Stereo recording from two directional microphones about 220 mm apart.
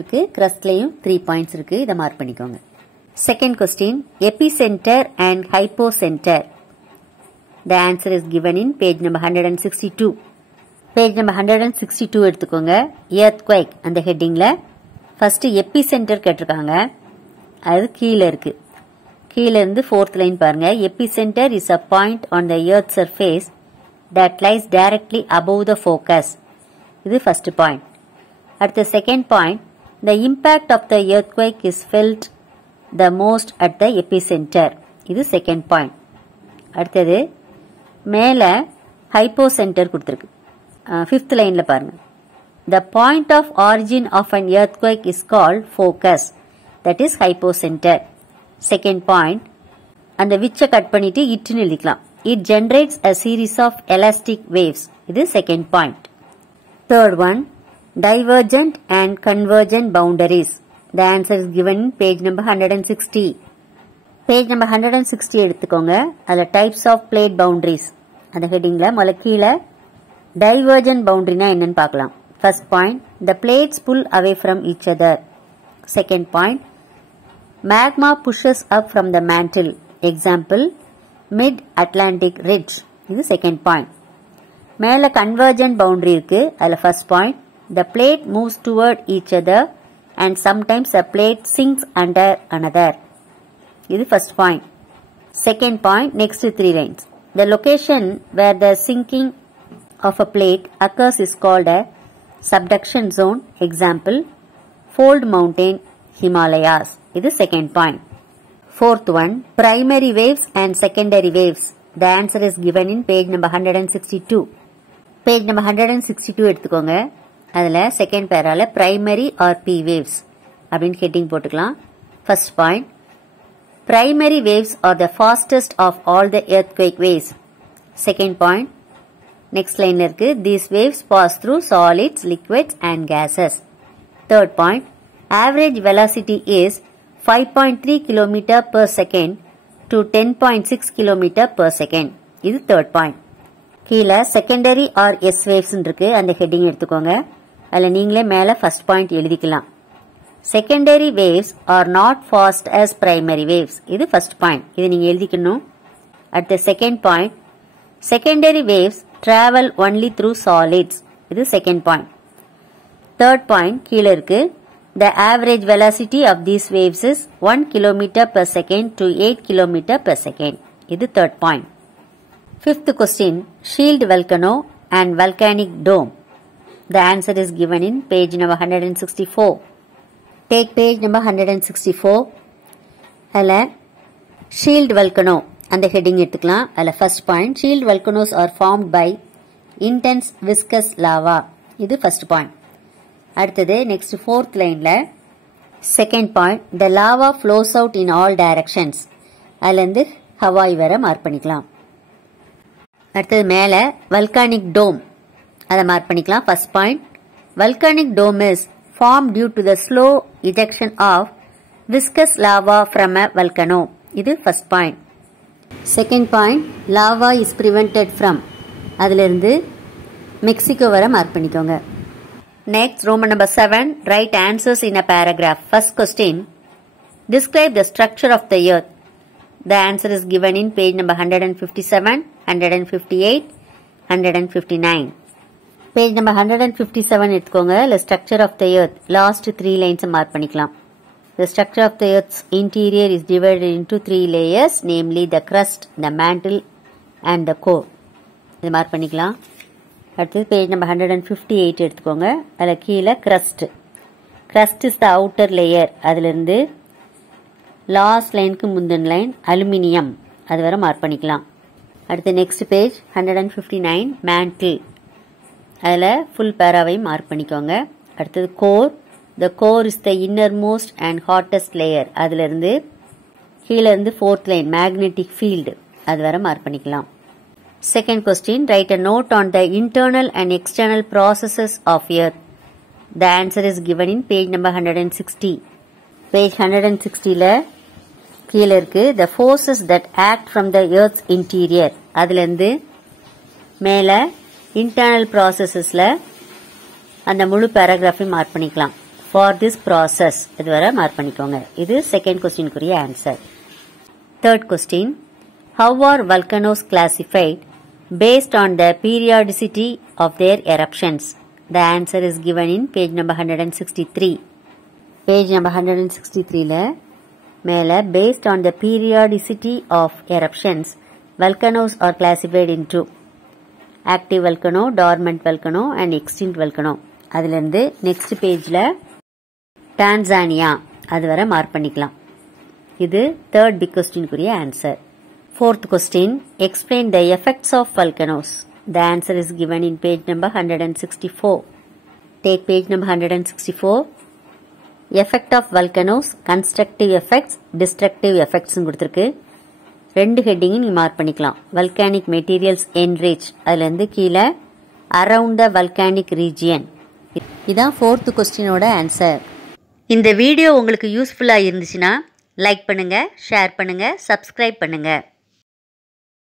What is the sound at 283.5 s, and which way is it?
A woman's voice, centre (ahead or behind).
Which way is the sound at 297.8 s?
5° right (ahead or behind).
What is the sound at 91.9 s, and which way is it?
A woman's voice, 10° right (ahead or behind).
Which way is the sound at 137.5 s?
10° right (ahead or behind).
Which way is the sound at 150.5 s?
10° right (ahead or behind).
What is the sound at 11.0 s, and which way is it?
A woman's voice, 10° right (ahead or behind).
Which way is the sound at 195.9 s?
10° right (ahead or behind).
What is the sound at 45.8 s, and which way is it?
A woman's voice, centre (ahead or behind).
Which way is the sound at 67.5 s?
15° left (ahead or behind).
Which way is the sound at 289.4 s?
5° right (ahead or behind).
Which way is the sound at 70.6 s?
10° right (ahead or behind).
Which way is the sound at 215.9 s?
15° right (ahead or behind).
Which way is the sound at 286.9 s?
5° left (ahead or behind).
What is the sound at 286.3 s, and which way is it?
Speech, 10° right (ahead or behind).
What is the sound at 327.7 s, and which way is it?
Speech, 15° left (ahead or behind).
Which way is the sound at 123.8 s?
5° right (ahead or behind).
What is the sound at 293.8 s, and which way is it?
Speech, 5° right (ahead or behind).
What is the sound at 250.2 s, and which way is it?
A woman's voice, 15° right (ahead or behind).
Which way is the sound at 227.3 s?
5° right (ahead or behind).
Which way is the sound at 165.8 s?
5° right (ahead or behind).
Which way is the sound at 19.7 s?
Centre (ahead or behind).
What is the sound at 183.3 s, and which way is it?
A woman's voice, 15° right (ahead or behind).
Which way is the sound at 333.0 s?
10° right (ahead or behind).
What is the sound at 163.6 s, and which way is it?
A woman's voice, 10° right (ahead or behind).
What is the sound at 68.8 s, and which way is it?
A woman's voice, 10° left (ahead or behind).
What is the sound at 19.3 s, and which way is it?
Speech, 20° left (ahead or behind).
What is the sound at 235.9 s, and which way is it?
A woman's voice, 15° right (ahead or behind).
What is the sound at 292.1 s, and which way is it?
A woman's voice, 5° right (ahead or behind).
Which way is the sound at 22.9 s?
Centre (ahead or behind).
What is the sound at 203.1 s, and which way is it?
A woman's voice, 15° right (ahead or behind).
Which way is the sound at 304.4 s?
Centre (ahead or behind).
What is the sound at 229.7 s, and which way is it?
A woman's voice, 5° right (ahead or behind).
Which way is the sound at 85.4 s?
10° right (ahead or behind).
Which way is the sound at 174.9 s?
20° left (ahead or behind).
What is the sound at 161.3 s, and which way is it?
A woman's voice, 10° right (ahead or behind).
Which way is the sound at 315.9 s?
15° right (ahead or behind).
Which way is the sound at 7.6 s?
10° right (ahead or behind).